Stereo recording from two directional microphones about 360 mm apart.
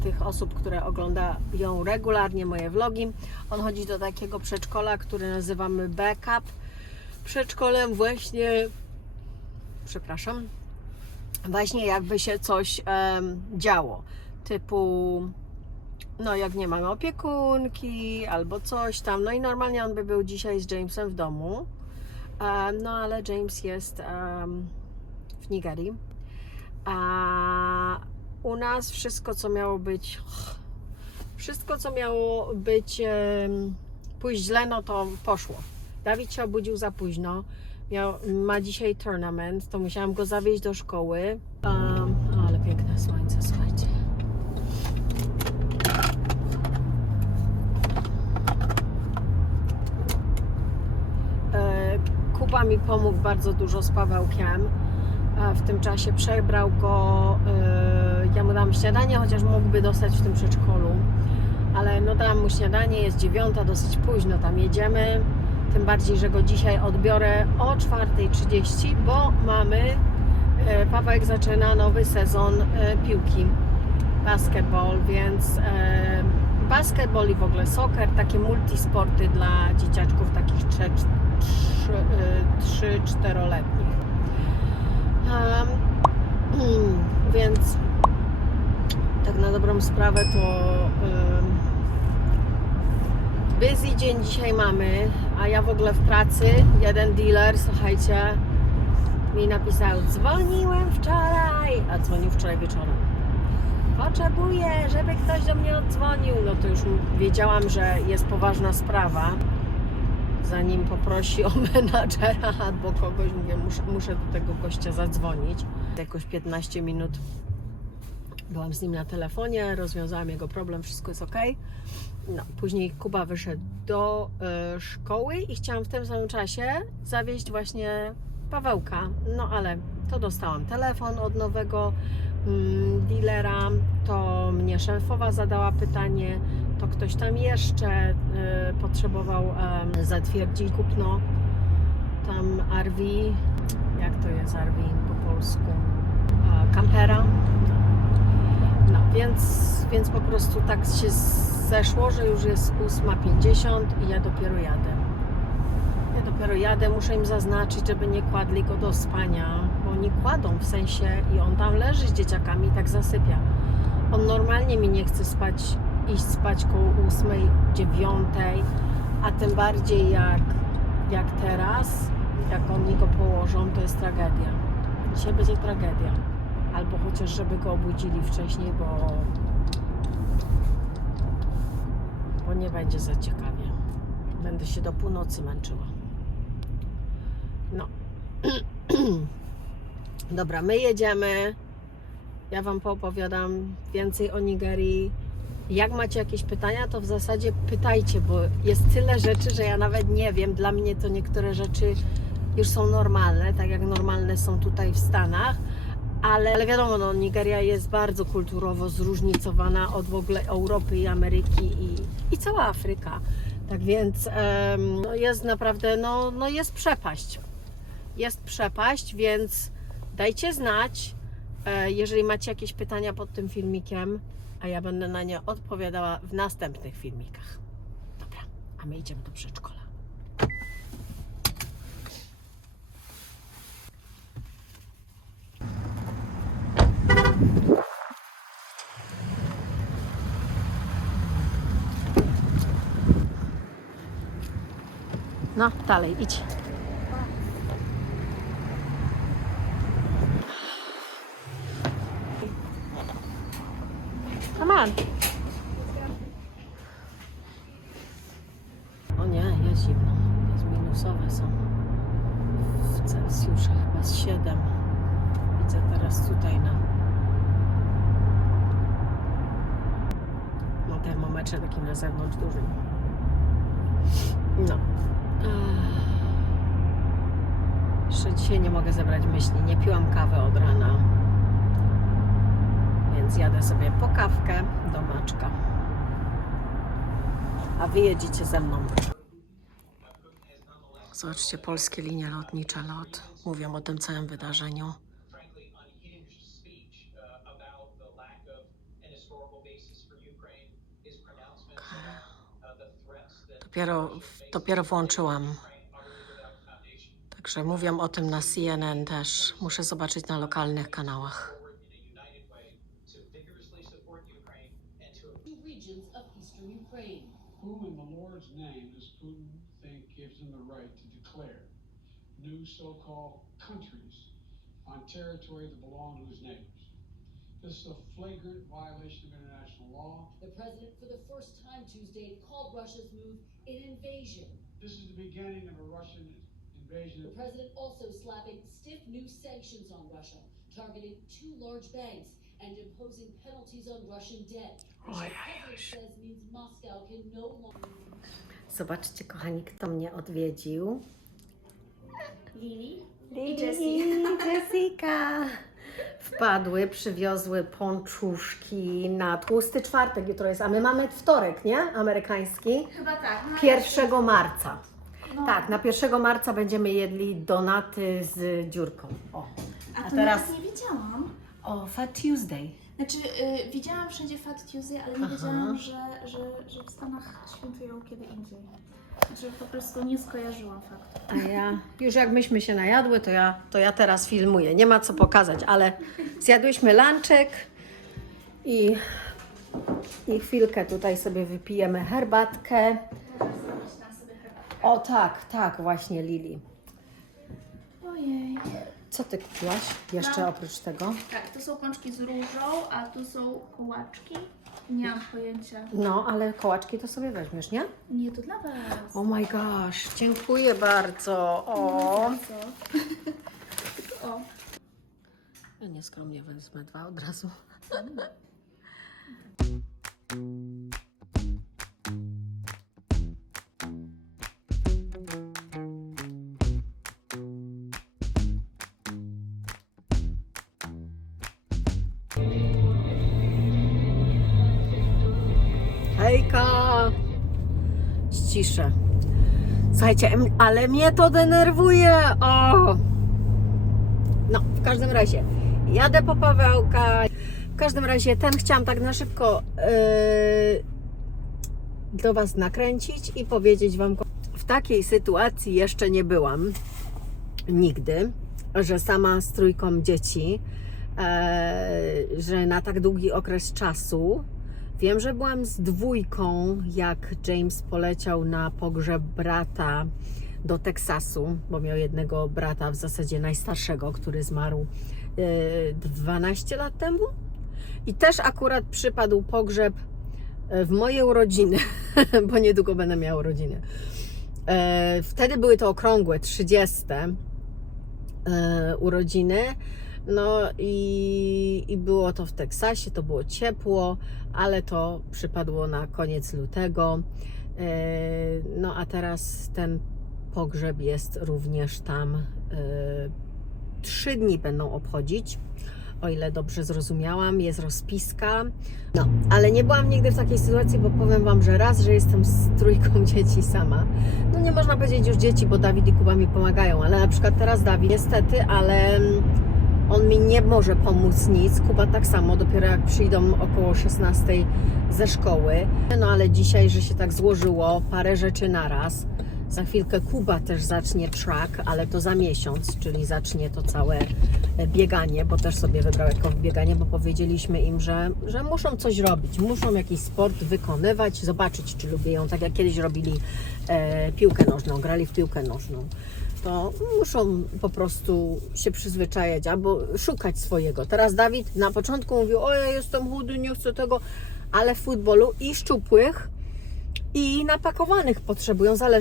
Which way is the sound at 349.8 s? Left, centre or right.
Centre.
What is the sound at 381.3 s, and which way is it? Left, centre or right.
Speech, right.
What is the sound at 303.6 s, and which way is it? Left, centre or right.
Speech, centre.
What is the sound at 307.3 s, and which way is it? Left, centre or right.
Speech, centre.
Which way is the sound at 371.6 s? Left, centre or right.
Centre.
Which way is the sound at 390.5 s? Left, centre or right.
Centre.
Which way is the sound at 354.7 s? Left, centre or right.
Centre.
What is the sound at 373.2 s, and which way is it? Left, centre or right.
A woman's voice, centre.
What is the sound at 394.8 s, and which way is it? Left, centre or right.
A woman's voice, centre.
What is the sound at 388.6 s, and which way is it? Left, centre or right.
A woman's voice, centre.